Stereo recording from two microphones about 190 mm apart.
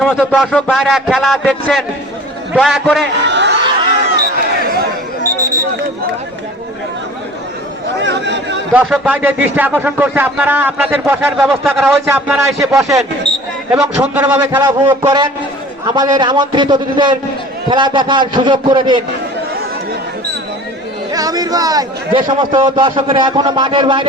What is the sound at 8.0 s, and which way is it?
Chatter, 65° right (ahead or behind).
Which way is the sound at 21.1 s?
20° right (ahead or behind).